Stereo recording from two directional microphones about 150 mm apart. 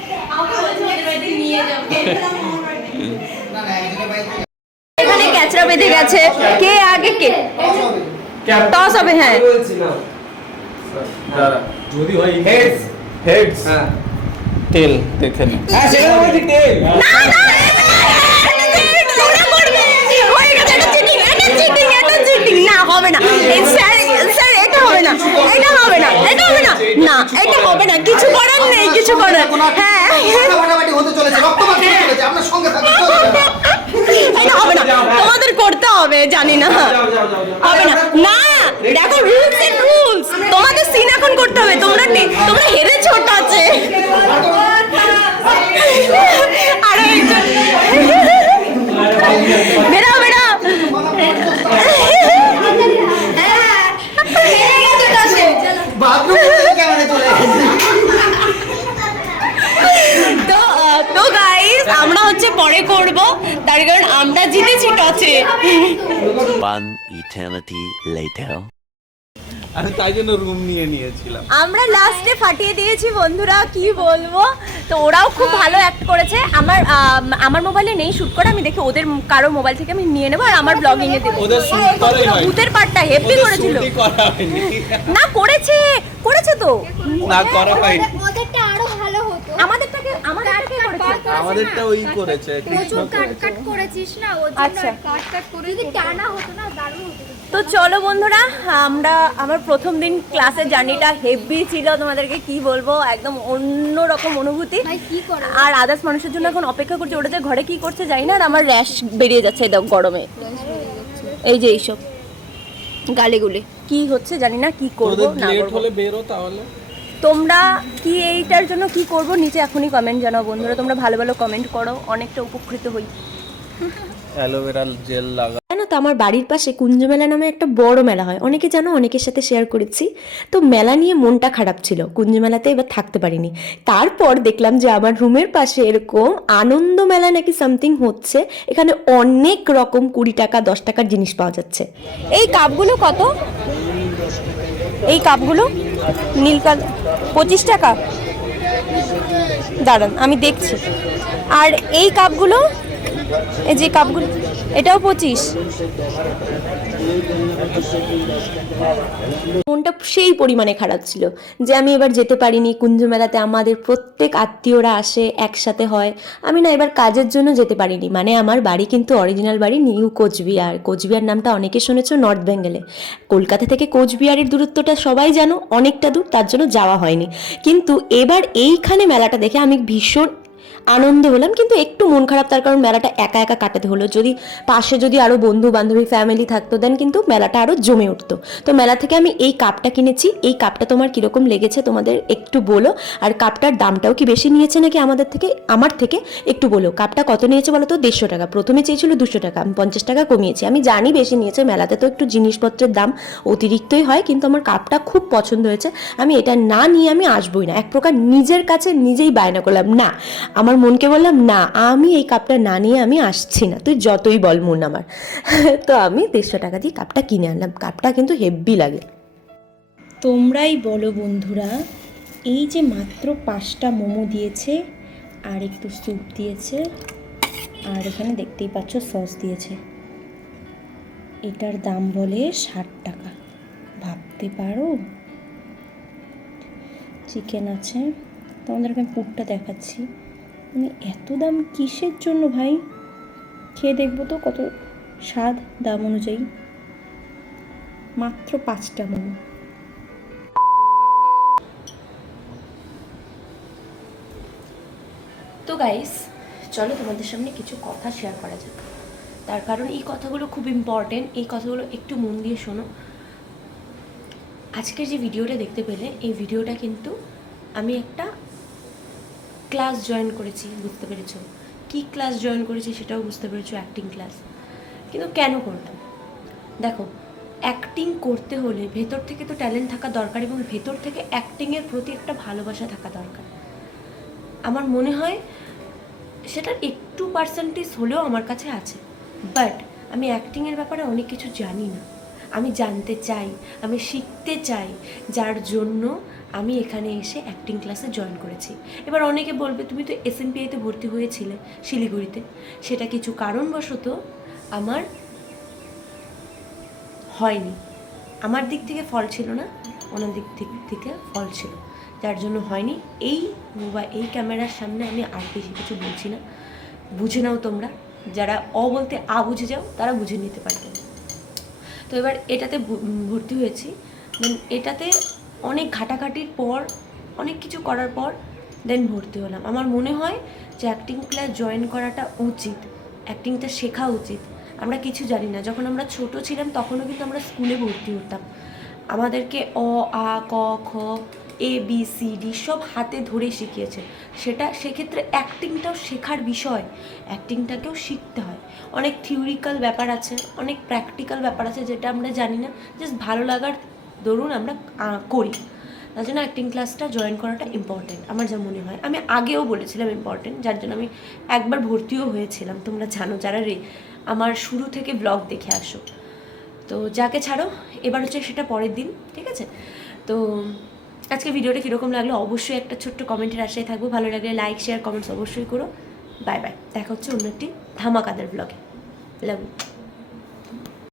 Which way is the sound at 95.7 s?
30° right (ahead or behind).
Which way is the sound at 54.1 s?
15° right (ahead or behind).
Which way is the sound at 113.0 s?
55° right (ahead or behind).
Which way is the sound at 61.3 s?
10° right (ahead or behind).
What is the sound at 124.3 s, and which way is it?
A man's voice, 20° right (ahead or behind).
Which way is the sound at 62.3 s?
50° right (ahead or behind).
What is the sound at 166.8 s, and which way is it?
Speech, 25° left (ahead or behind).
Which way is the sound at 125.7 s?
30° left (ahead or behind).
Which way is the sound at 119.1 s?
20° right (ahead or behind).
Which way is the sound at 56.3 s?
15° right (ahead or behind).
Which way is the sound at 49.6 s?
15° right (ahead or behind).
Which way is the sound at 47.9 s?
10° right (ahead or behind).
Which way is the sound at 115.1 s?
30° right (ahead or behind).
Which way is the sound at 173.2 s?
40° left (ahead or behind).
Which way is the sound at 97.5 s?
10° right (ahead or behind).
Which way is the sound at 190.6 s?
30° left (ahead or behind).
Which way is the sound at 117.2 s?
20° right (ahead or behind).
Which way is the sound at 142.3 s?
25° right (ahead or behind).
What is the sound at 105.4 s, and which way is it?
A woman's voice, 15° right (ahead or behind).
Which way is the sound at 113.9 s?
25° right (ahead or behind).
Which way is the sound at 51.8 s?
15° right (ahead or behind).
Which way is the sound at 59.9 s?
70° right (ahead or behind).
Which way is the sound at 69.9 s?
35° left (ahead or behind).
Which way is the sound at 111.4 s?
35° right (ahead or behind).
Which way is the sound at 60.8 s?
50° right (ahead or behind).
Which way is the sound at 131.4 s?
30° left (ahead or behind).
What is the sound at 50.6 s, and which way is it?
Chatter, 10° right (ahead or behind).